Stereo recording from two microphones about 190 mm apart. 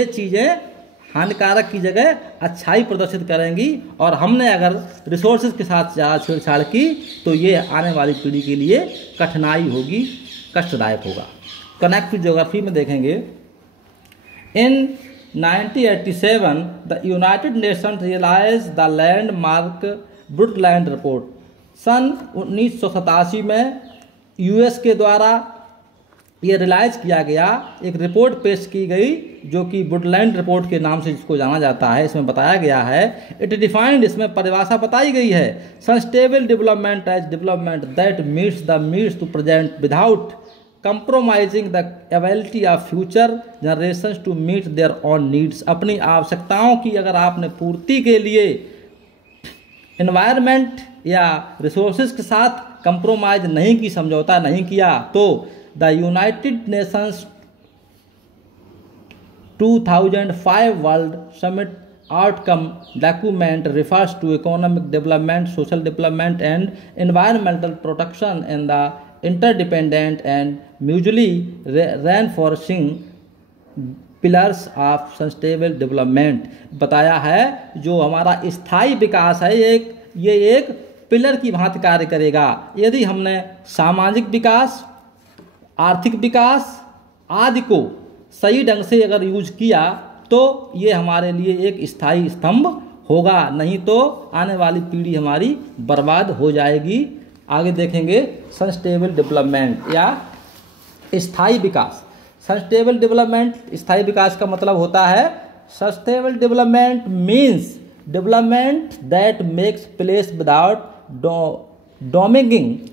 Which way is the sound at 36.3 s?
35° right (ahead or behind).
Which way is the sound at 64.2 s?
35° right (ahead or behind).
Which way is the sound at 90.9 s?
40° right (ahead or behind).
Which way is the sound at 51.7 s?
35° right (ahead or behind).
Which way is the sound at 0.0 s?
40° right (ahead or behind).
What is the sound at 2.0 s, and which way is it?
Speech, 40° right (ahead or behind).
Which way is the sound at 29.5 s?
35° right (ahead or behind).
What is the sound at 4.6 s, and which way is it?
Speech, 40° right (ahead or behind).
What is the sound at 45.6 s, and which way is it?
Speech, 35° right (ahead or behind).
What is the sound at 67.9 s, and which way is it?
Speech, 35° right (ahead or behind).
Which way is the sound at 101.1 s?
25° right (ahead or behind).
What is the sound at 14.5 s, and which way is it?
Speech, 35° right (ahead or behind).